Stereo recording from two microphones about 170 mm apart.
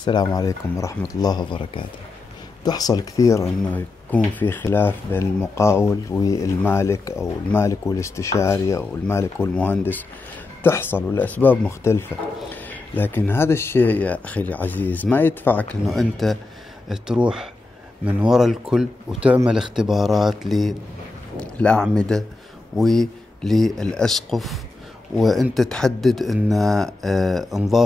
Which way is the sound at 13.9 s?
10° left (ahead or behind).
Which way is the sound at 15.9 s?
Centre (ahead or behind).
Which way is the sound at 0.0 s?
25° left (ahead or behind).